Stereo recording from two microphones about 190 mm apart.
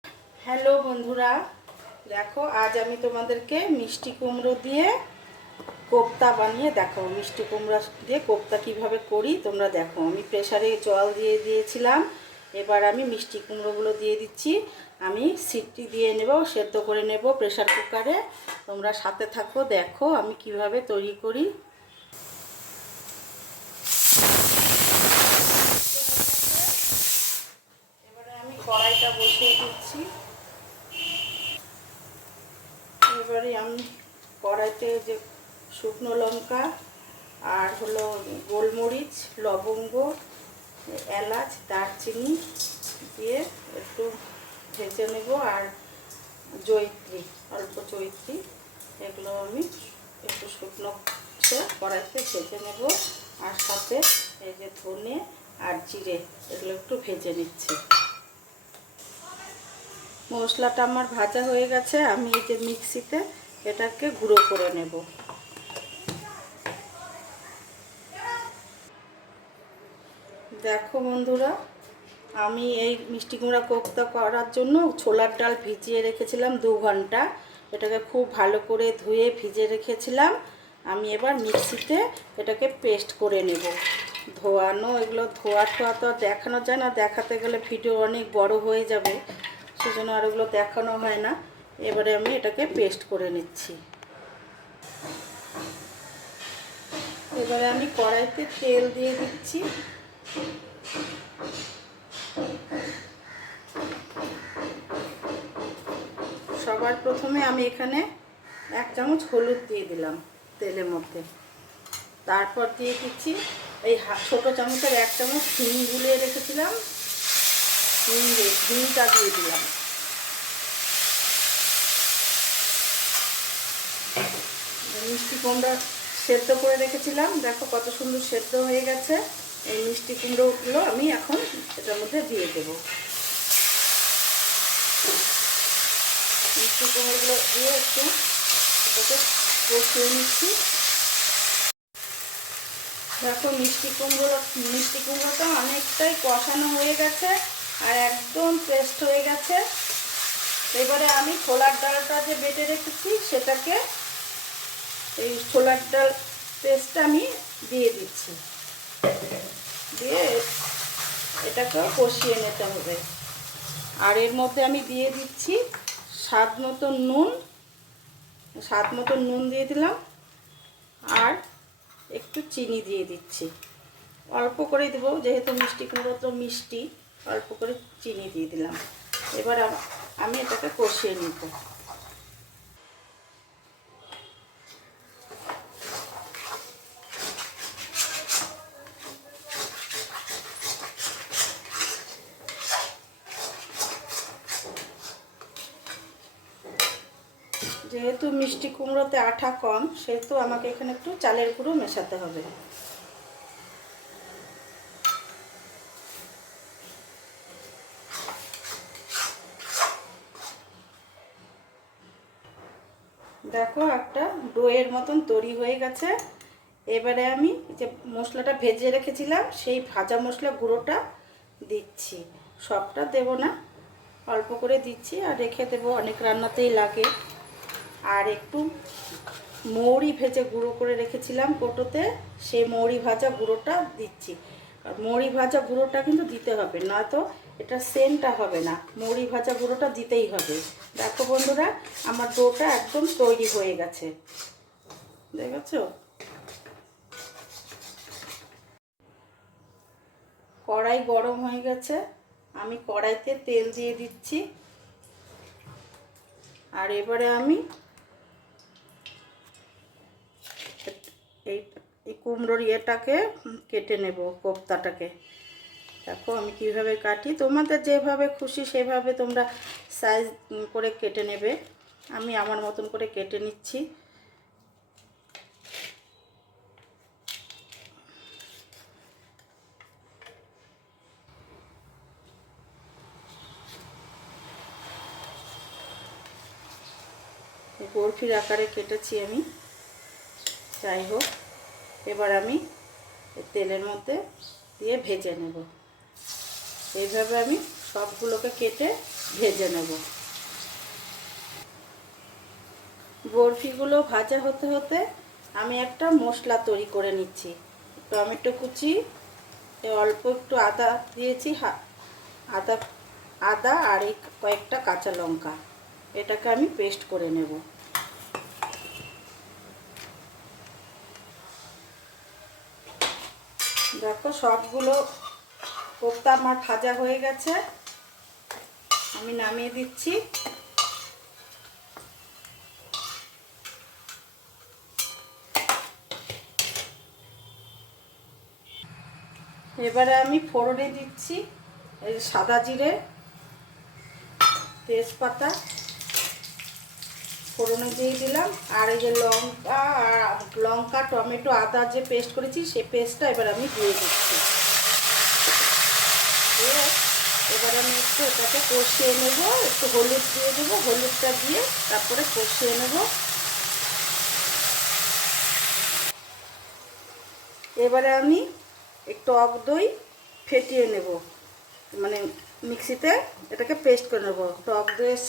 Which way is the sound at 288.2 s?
20° right (ahead or behind).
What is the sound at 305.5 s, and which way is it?
A woman's voice, 25° right (ahead or behind).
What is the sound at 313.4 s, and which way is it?
A woman's voice, 25° right (ahead or behind).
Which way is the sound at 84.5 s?
25° right (ahead or behind).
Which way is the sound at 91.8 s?
25° right (ahead or behind).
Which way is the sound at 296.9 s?
20° right (ahead or behind).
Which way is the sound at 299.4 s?
25° right (ahead or behind).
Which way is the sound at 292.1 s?
15° right (ahead or behind).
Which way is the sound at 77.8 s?
25° right (ahead or behind).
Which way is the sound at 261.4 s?
15° right (ahead or behind).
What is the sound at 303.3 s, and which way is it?
Speech, 20° right (ahead or behind).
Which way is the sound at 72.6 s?
35° right (ahead or behind).